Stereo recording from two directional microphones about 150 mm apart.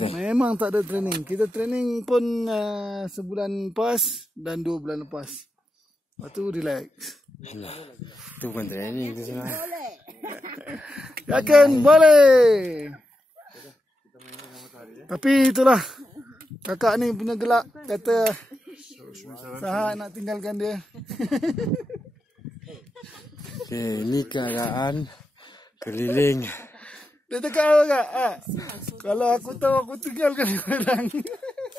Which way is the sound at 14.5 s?
Centre (ahead or behind).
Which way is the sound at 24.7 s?
30° left (ahead or behind).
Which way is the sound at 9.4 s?
15° right (ahead or behind).